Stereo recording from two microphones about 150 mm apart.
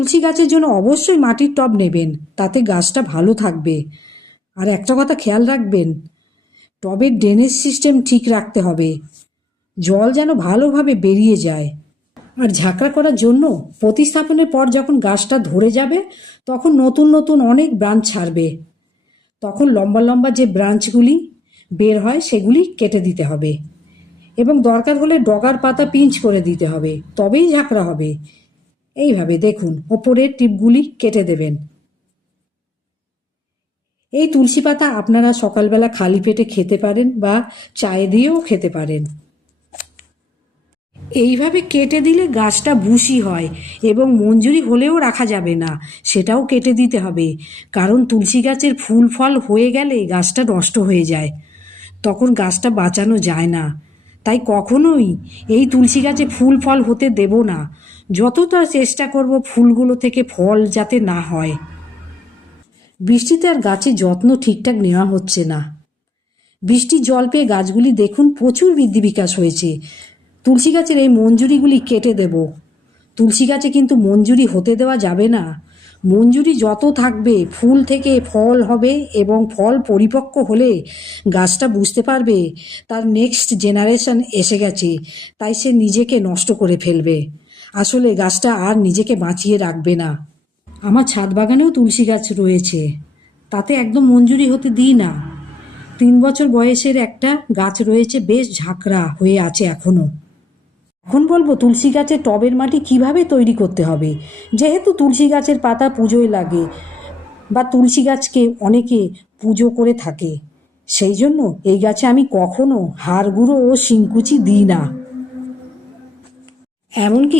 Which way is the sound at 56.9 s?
55° right (ahead or behind).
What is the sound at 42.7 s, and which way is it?
A woman's voice, 15° left (ahead or behind).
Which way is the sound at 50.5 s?
10° left (ahead or behind).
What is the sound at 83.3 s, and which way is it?
Speech, 40° right (ahead or behind).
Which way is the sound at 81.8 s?
20° left (ahead or behind).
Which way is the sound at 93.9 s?
30° left (ahead or behind).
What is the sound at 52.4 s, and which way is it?
Speech, 55° right (ahead or behind).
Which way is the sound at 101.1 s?
15° left (ahead or behind).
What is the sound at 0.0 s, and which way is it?
A woman's voice, 20° left (ahead or behind).